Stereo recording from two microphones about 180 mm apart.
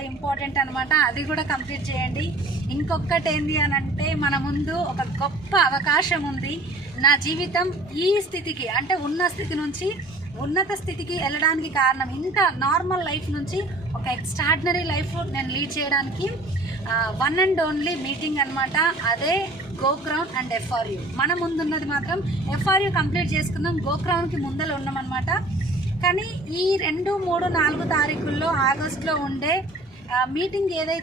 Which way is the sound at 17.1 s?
20° left (ahead or behind).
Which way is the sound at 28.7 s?
25° left (ahead or behind).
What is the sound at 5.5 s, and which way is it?
A woman's voice, 20° left (ahead or behind).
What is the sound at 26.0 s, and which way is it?
Speech, 20° left (ahead or behind).